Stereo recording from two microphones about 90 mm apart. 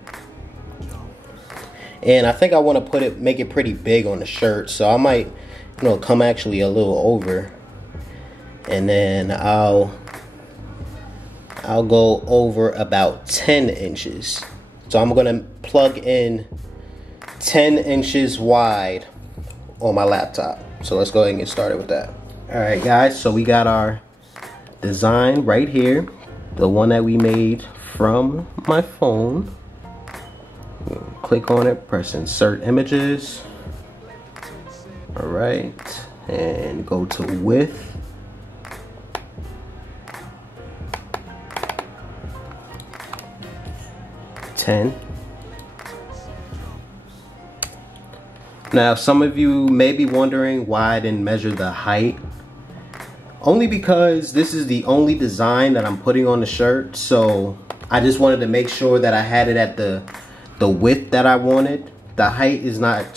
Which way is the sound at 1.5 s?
Centre (ahead or behind).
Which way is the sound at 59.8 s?
Centre (ahead or behind).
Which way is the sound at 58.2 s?
15° right (ahead or behind).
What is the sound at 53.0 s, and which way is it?
Music, centre (ahead or behind).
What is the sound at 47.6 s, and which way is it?
Music, 20° right (ahead or behind).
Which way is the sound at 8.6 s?
5° right (ahead or behind).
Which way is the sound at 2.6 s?
Centre (ahead or behind).